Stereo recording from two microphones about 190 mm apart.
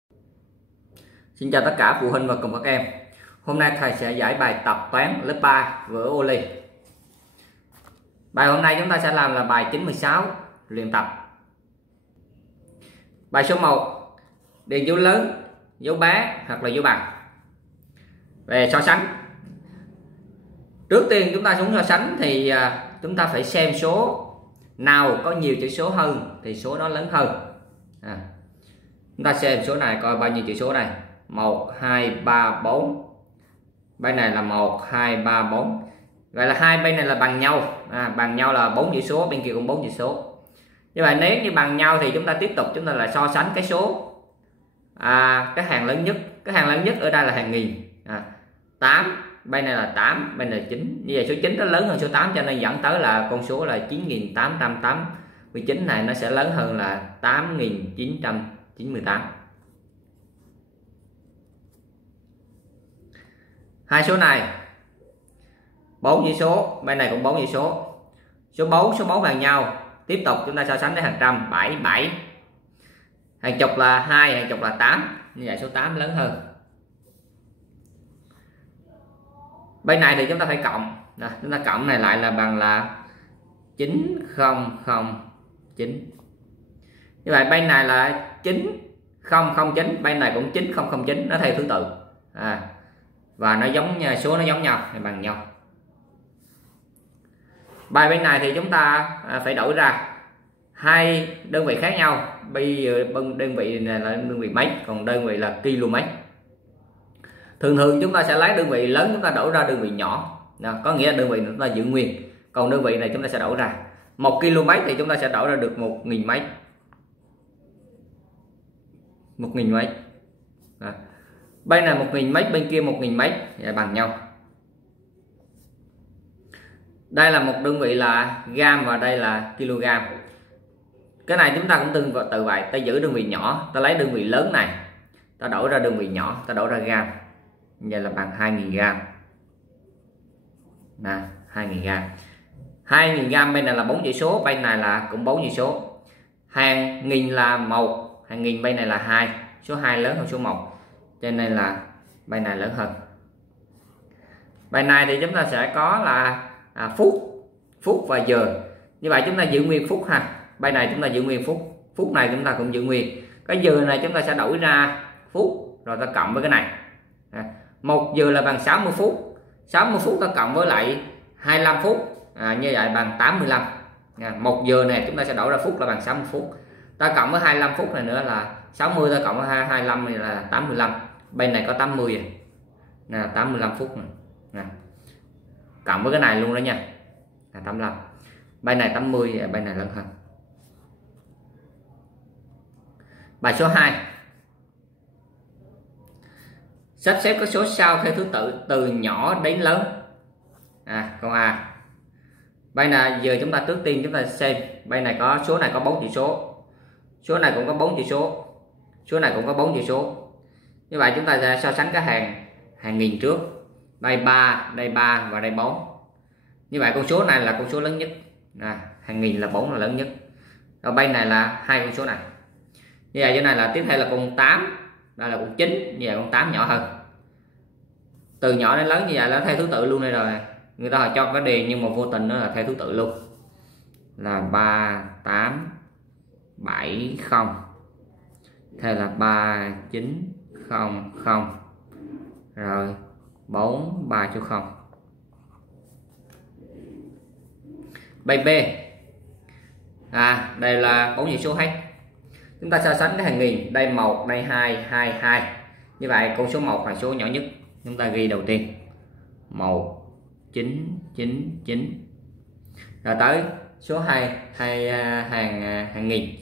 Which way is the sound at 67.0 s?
15° right (ahead or behind).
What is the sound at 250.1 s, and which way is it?
Mantra, 25° right (ahead or behind).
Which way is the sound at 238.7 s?
25° right (ahead or behind).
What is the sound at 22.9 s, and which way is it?
Speech, 15° right (ahead or behind).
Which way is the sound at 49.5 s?
15° right (ahead or behind).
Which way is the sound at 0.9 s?
10° right (ahead or behind).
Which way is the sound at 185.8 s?
15° right (ahead or behind).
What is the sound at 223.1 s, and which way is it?
Speech, 25° right (ahead or behind).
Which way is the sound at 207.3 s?
15° right (ahead or behind).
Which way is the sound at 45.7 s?
15° right (ahead or behind).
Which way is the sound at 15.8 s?
20° right (ahead or behind).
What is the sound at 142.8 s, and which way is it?
A man's voice, 10° right (ahead or behind).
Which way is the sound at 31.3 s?
25° right (ahead or behind).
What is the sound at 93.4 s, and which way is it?
Speech, 15° right (ahead or behind).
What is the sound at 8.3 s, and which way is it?
Speech, 15° right (ahead or behind).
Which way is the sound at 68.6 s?
15° right (ahead or behind).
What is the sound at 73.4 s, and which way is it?
Speech, 15° right (ahead or behind).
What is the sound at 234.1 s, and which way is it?
Speech, 30° right (ahead or behind).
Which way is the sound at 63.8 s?
15° right (ahead or behind).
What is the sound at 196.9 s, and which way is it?
Speech, 25° right (ahead or behind).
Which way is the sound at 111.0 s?
10° right (ahead or behind).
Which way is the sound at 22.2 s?
15° right (ahead or behind).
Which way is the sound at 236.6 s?
25° right (ahead or behind).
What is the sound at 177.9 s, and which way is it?
A man's voice, 15° right (ahead or behind).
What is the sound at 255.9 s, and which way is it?
Mantra, 15° right (ahead or behind).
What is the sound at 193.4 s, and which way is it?
A man's voice, 10° right (ahead or behind).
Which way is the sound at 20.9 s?
15° right (ahead or behind).